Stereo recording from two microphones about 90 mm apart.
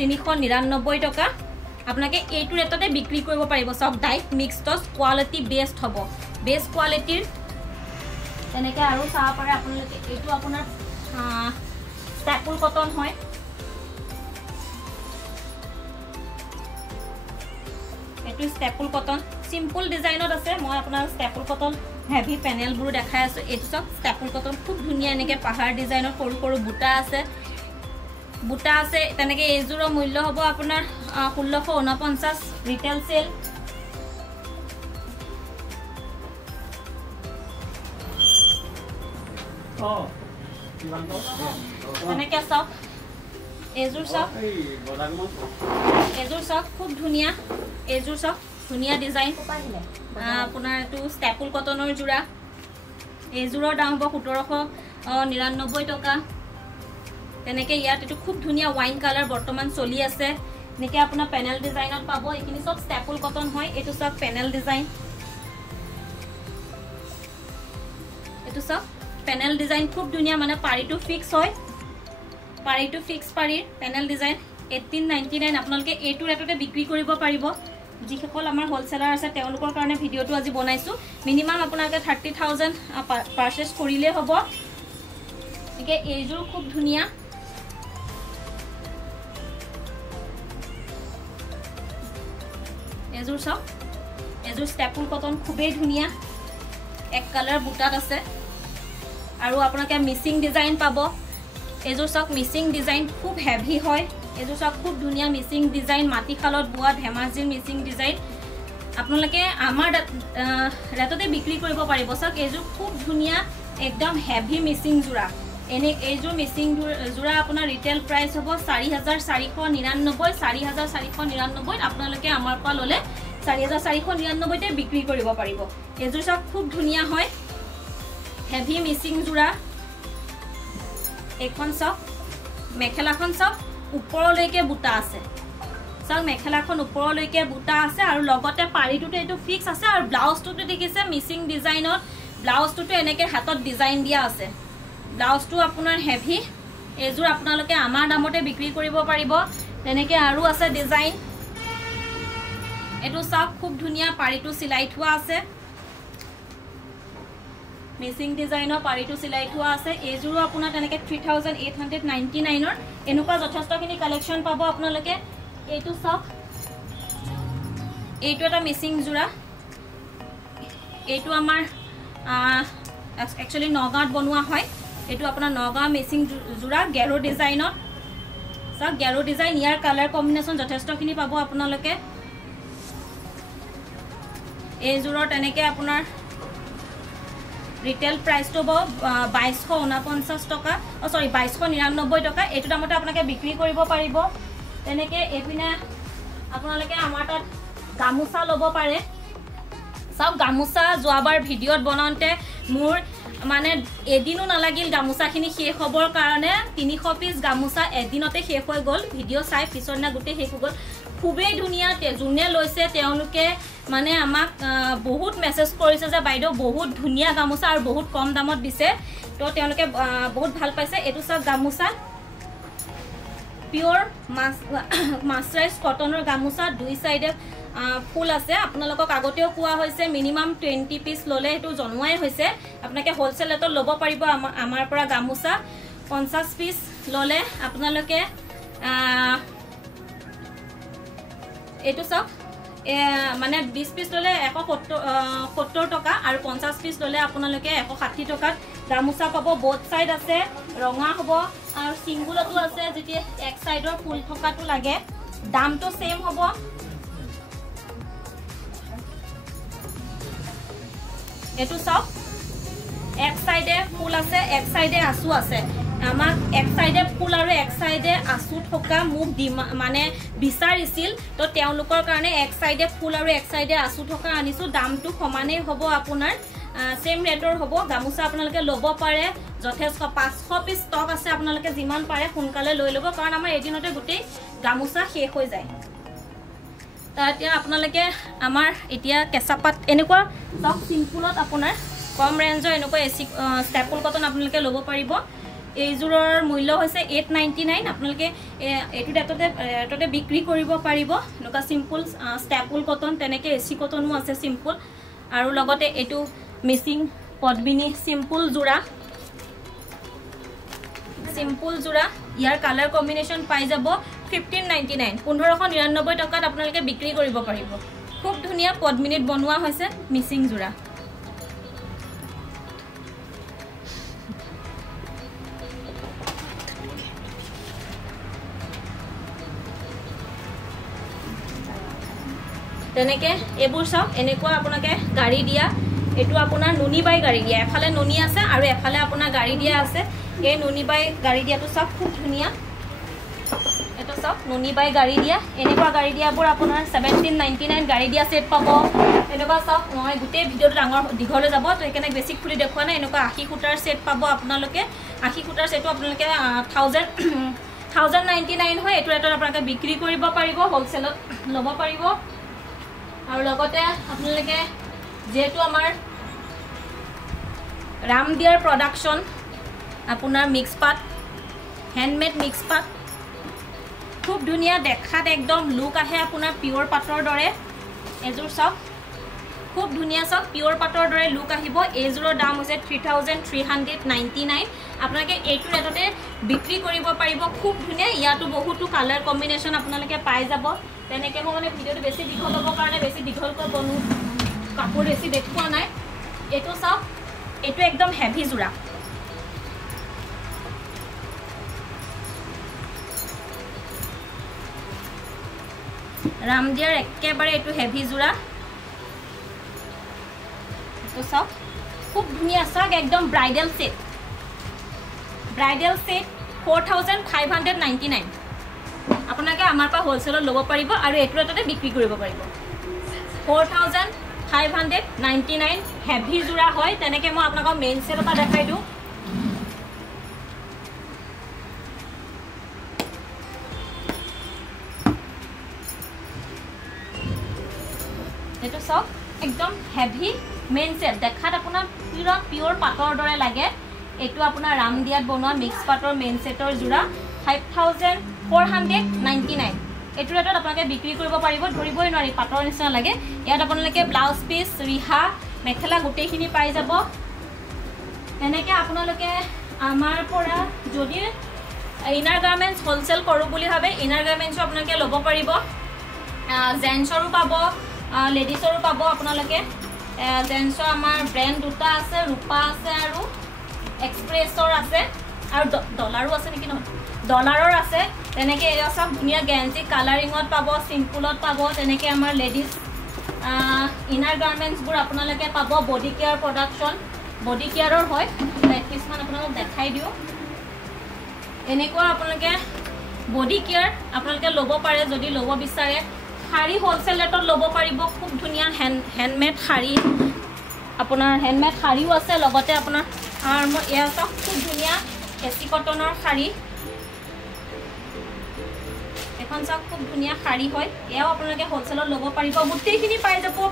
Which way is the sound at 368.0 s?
10° left (ahead or behind).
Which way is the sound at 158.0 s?
5° left (ahead or behind).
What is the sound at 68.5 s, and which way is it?
Music, centre (ahead or behind).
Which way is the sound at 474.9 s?
5° left (ahead or behind).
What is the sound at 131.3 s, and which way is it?
A woman's voice, 5° left (ahead or behind).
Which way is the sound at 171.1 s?
Centre (ahead or behind).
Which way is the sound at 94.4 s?
Centre (ahead or behind).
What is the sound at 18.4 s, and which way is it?
A woman's voice, centre (ahead or behind).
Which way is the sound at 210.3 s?
Centre (ahead or behind).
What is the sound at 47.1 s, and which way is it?
A woman's voice, 5° left (ahead or behind).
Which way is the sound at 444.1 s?
15° right (ahead or behind).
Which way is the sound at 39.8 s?
30° right (ahead or behind).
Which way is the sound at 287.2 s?
5° right (ahead or behind).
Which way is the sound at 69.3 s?
5° left (ahead or behind).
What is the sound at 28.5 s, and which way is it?
A woman's voice, centre (ahead or behind).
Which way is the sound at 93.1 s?
Centre (ahead or behind).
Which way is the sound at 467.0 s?
5° left (ahead or behind).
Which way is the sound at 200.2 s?
Centre (ahead or behind).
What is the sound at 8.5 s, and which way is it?
A woman's voice, 20° left (ahead or behind).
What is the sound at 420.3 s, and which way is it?
A woman's voice, centre (ahead or behind).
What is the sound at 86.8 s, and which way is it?
Speech, 15° right (ahead or behind).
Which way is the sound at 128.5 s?
5° left (ahead or behind).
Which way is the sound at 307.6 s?
30° right (ahead or behind).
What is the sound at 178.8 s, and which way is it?
A woman's voice, centre (ahead or behind).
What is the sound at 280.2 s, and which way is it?
A woman's voice, centre (ahead or behind).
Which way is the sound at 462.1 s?
5° left (ahead or behind).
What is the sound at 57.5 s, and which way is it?
A woman's voice, centre (ahead or behind).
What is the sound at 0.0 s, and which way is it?
A woman's voice, centre (ahead or behind).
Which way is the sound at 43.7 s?
Centre (ahead or behind).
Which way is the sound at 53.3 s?
Centre (ahead or behind).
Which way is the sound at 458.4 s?
10° left (ahead or behind).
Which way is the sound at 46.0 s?
5° right (ahead or behind).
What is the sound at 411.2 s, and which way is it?
A woman's voice, 5° right (ahead or behind).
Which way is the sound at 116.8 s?
5° left (ahead or behind).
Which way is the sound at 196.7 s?
Centre (ahead or behind).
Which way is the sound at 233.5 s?
Centre (ahead or behind).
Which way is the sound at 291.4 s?
5° left (ahead or behind).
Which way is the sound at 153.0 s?
Centre (ahead or behind).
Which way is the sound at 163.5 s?
5° left (ahead or behind).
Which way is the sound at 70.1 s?
5° left (ahead or behind).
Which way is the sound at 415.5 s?
5° right (ahead or behind).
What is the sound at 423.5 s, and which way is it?
A woman's voice, 5° left (ahead or behind).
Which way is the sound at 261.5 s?
Centre (ahead or behind).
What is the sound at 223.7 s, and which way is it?
A woman's voice, 5° left (ahead or behind).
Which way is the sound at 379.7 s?
5° left (ahead or behind).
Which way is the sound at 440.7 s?
5° right (ahead or behind).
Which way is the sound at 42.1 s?
5° right (ahead or behind).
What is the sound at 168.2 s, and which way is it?
A woman's voice, centre (ahead or behind).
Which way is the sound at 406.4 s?
Centre (ahead or behind).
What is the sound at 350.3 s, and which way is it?
A woman's voice, centre (ahead or behind).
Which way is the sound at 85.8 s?
Centre (ahead or behind).